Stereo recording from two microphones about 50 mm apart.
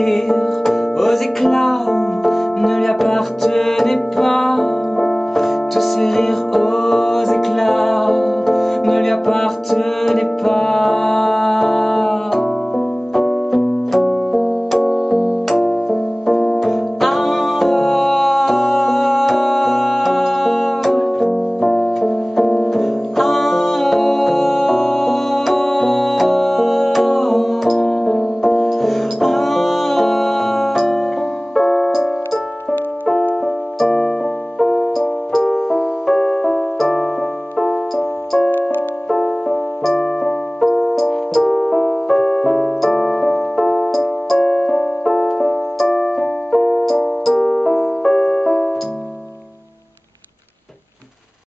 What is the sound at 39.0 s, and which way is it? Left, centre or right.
Music, centre.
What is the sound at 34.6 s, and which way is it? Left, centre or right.
Music, centre.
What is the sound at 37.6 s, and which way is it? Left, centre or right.
Music, centre.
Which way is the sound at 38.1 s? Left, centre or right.
Centre.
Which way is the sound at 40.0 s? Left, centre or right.
Centre.